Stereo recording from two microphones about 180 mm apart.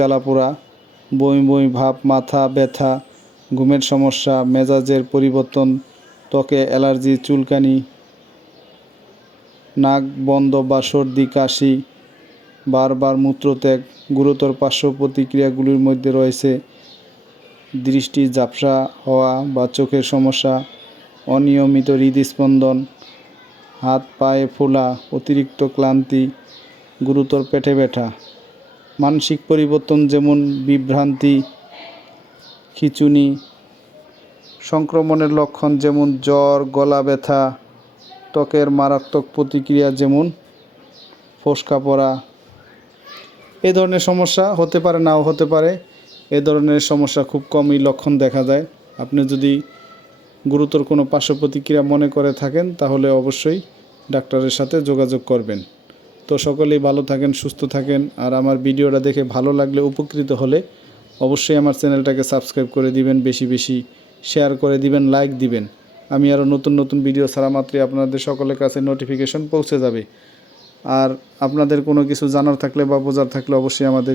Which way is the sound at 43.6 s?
30° right (ahead or behind).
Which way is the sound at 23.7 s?
35° right (ahead or behind).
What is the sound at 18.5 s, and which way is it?
Speech, 35° right (ahead or behind).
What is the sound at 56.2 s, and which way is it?
A man's voice, 40° right (ahead or behind).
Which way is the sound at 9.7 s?
35° right (ahead or behind).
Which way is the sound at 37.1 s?
20° right (ahead or behind).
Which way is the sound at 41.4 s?
30° right (ahead or behind).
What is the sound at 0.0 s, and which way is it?
Speech, 40° right (ahead or behind).